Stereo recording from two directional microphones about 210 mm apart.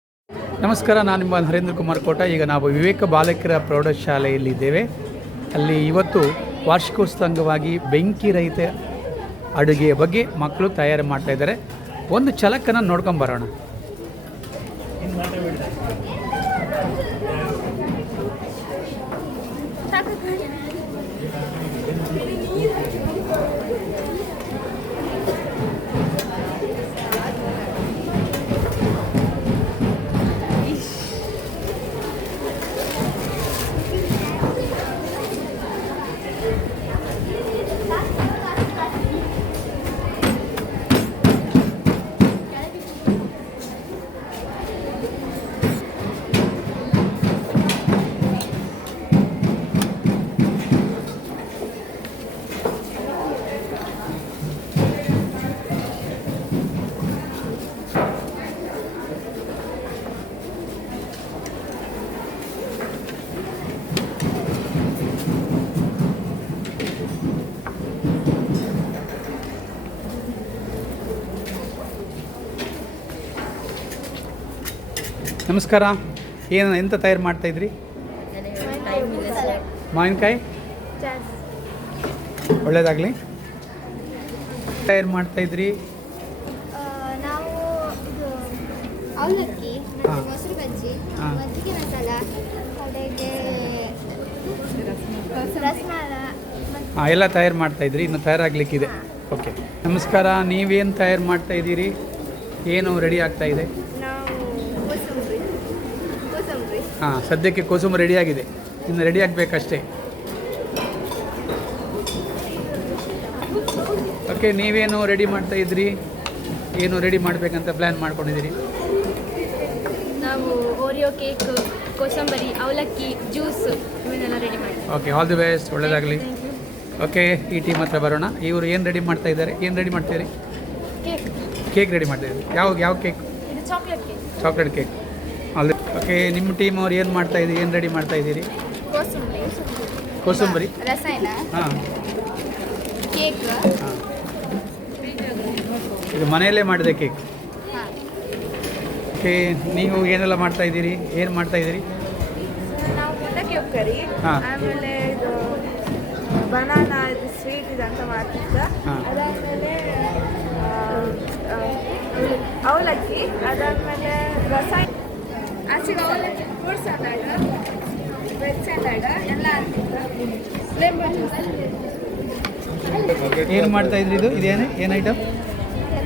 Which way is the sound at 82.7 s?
Centre (ahead or behind).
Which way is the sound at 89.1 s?
20° left (ahead or behind).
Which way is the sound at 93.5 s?
20° right (ahead or behind).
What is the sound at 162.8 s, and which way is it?
A woman's voice, 15° left (ahead or behind).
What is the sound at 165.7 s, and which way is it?
A woman's voice, 50° left (ahead or behind).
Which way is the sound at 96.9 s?
Centre (ahead or behind).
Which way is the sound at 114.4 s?
5° left (ahead or behind).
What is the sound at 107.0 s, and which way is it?
Speech, centre (ahead or behind).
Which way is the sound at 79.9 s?
5° left (ahead or behind).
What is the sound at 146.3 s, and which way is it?
Speech, 5° left (ahead or behind).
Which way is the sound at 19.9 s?
55° left (ahead or behind).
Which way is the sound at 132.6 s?
Centre (ahead or behind).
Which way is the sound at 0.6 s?
Centre (ahead or behind).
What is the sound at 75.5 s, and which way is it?
Speech, 5° right (ahead or behind).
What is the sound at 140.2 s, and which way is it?
Speech, centre (ahead or behind).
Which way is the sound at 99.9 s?
Centre (ahead or behind).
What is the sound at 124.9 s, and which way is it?
Speech, centre (ahead or behind).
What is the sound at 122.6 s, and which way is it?
Speech, 5° left (ahead or behind).